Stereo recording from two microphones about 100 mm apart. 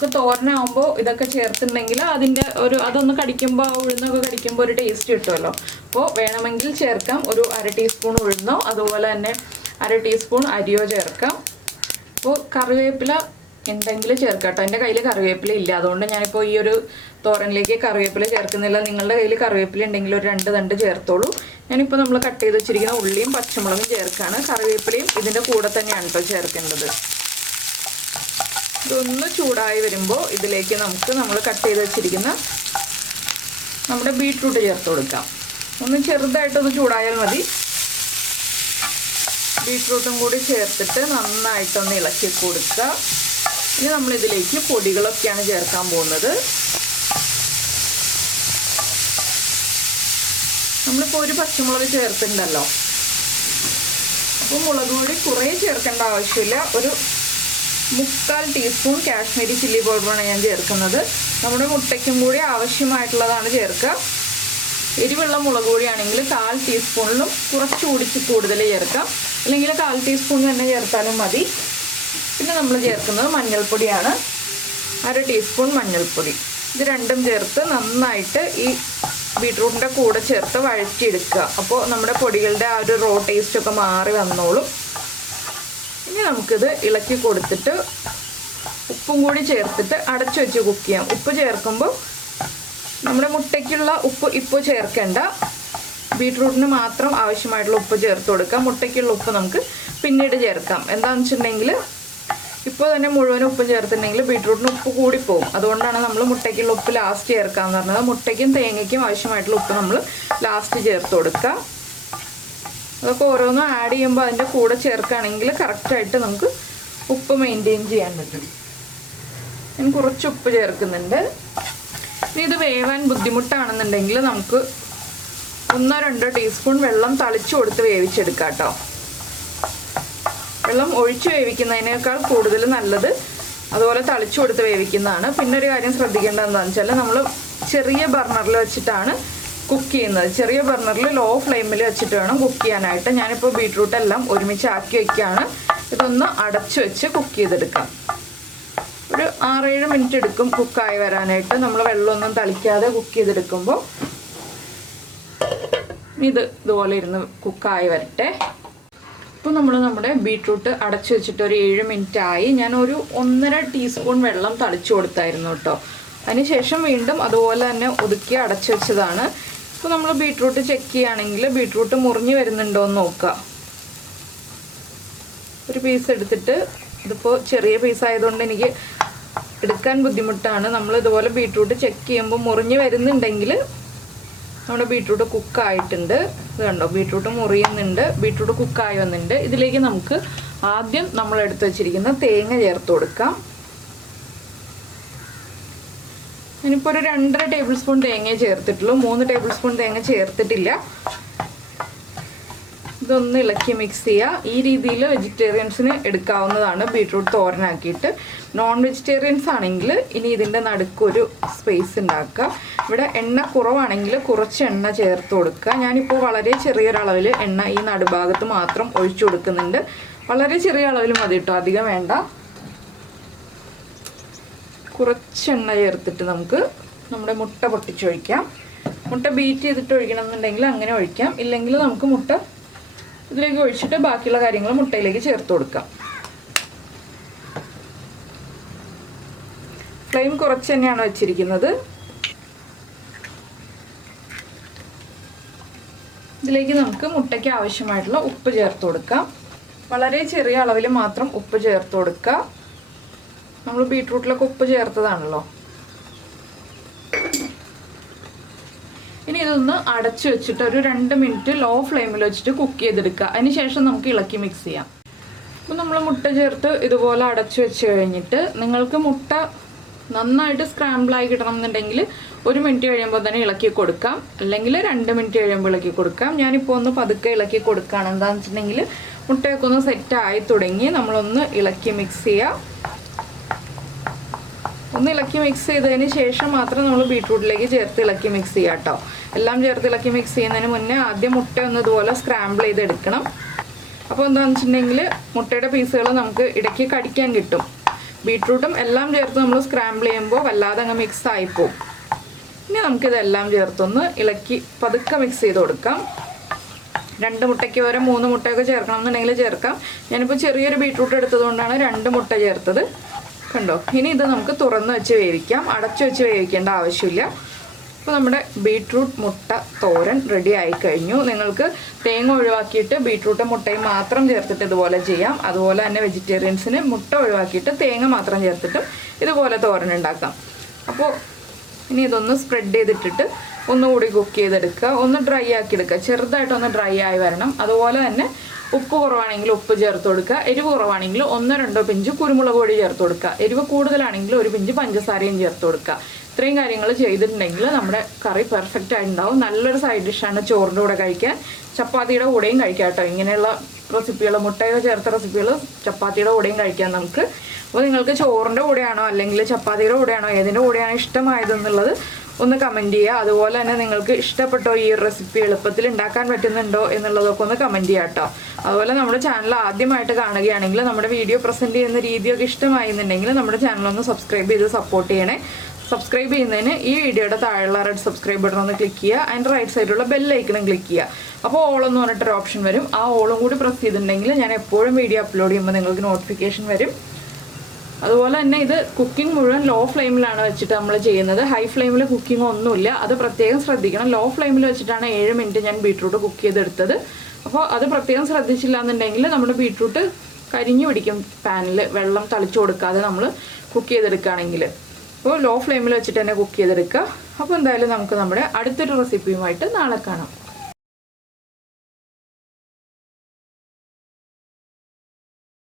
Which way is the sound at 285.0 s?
35° right (ahead or behind).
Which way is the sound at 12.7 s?
40° right (ahead or behind).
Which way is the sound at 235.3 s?
40° right (ahead or behind).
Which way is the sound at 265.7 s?
45° right (ahead or behind).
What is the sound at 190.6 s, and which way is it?
Stir, 60° right (ahead or behind).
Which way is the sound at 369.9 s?
35° right (ahead or behind).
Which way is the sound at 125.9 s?
40° right (ahead or behind).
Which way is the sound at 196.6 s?
40° right (ahead or behind).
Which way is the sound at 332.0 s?
30° right (ahead or behind).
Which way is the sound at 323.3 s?
45° right (ahead or behind).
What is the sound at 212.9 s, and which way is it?
A woman's voice, 35° right (ahead or behind).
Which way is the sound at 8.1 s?
30° right (ahead or behind).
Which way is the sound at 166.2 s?
35° right (ahead or behind).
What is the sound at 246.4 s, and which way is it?
A woman's voice, 55° right (ahead or behind).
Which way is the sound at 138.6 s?
35° right (ahead or behind).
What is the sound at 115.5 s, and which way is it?
Stir, 35° right (ahead or behind).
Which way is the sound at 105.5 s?
35° right (ahead or behind).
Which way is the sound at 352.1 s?
45° right (ahead or behind).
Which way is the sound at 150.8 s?
35° right (ahead or behind).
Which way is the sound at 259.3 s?
35° right (ahead or behind).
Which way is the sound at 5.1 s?
50° right (ahead or behind).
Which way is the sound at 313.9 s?
30° right (ahead or behind).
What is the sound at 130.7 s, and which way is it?
Speech, 35° right (ahead or behind).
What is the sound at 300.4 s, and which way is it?
Speech, 45° right (ahead or behind).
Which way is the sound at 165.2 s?
50° right (ahead or behind).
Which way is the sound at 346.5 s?
40° right (ahead or behind).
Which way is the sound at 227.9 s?
25° right (ahead or behind).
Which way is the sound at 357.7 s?
35° right (ahead or behind).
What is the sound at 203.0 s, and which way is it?
Speech, 30° right (ahead or behind).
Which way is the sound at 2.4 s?
60° right (ahead or behind).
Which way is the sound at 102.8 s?
30° right (ahead or behind).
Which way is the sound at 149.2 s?
30° right (ahead or behind).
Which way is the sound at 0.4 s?
55° right (ahead or behind).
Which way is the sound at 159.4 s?
45° right (ahead or behind).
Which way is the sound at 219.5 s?
30° right (ahead or behind).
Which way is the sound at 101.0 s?
30° right (ahead or behind).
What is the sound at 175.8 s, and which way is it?
Speech, 35° right (ahead or behind).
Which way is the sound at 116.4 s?
40° right (ahead or behind).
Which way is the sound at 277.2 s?
50° right (ahead or behind).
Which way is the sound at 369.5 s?
30° right (ahead or behind).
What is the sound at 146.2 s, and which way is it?
Speech, 40° right (ahead or behind).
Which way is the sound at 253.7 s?
35° right (ahead or behind).